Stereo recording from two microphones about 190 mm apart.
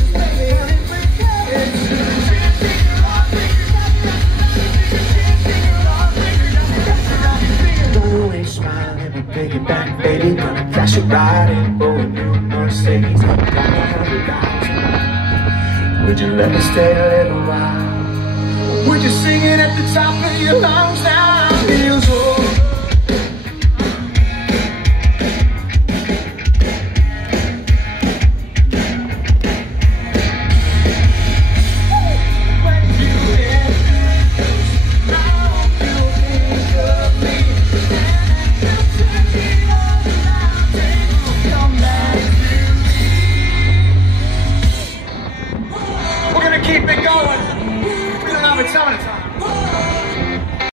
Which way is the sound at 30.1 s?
55° right (ahead or behind).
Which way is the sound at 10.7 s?
50° right (ahead or behind).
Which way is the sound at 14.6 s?
55° right (ahead or behind).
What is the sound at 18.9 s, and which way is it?
Music, 55° right (ahead or behind).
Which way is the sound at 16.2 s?
55° right (ahead or behind).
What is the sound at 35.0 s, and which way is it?
Music, 60° right (ahead or behind).